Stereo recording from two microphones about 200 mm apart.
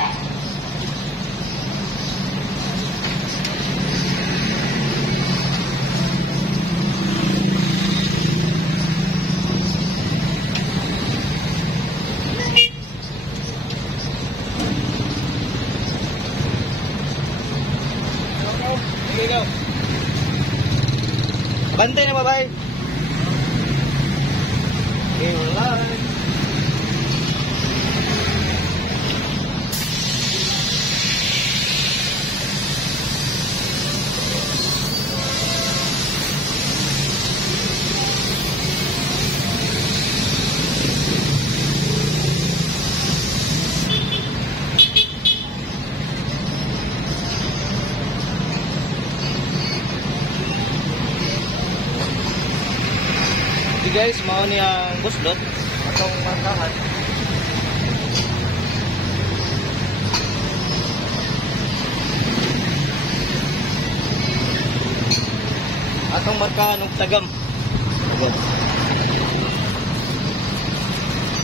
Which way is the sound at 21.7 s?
35° left (ahead or behind).